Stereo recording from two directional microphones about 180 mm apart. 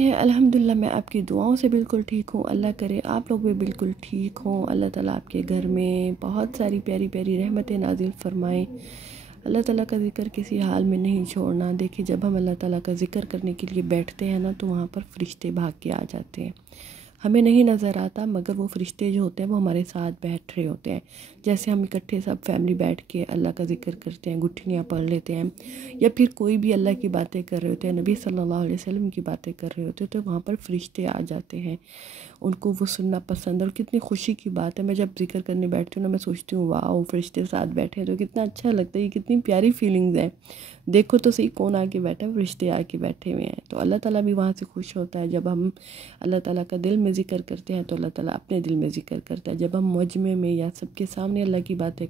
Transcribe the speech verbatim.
अल्हम्दुलिल्लाह मैं आपकी दुआओं से बिल्कुल ठीक हूँ। अल्लाह करे आप लोग भी बिल्कुल ठीक हों। अल्लाह ताला आपके घर में बहुत सारी प्यारी प्यारी रहमतें नाजिल फ़रमाएँ। अल्लाह ताला का ज़िक्र किसी हाल में नहीं छोड़ना। देखिए जब हम अल्लाह ताला का ज़िक्र करने के लिए बैठते हैं ना तो वहाँ पर फ़रिश्ते भाग के आ जाते हैं। हमें नहीं नज़र आता मगर वो फ़रिश्ते जो होते हैं वो हमारे साथ बैठ रहे होते हैं। जैसे हम इकट्ठे सब फैमिली बैठ के अल्लाह का ज़िक्र करते हैं, गुठनियाँ पढ़ लेते हैं या फिर कोई भी अल्लाह की बातें कर रहे होते हैं, नबी सल्लल्लाहु अलैहि वसल्लम की बातें कर रहे होते हैं, तो वहाँ पर फ़रिश्ते आ जाते हैं। उनको वो सुनना पसंद और कितनी खुशी की बात है। मैं जब ज़िक्र करने बैठती हूँ ना मैं सोचती हूँ वाह फ़रिश्ते साथ बैठे तो कितना अच्छा लगता है, ये कितनी प्यारी फीलिंग्स है। देखो तो सही कौन आके बैठा है, फ़रिश्ते आके बैठे हुए हैं। तो अल्लाह ताला भी वहाँ से खुश होता है। जब हम अल्लाह ताला का दिल में ज़िक्र करते हैं तो अल्लाह ताला अपने दिल में ज़िक्र करता है। जब हम मजमे में या सबके सामने अल्लाह की बातें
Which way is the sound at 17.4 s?
35° right (ahead or behind).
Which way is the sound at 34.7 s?
40° right (ahead or behind).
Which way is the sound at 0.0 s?
35° right (ahead or behind).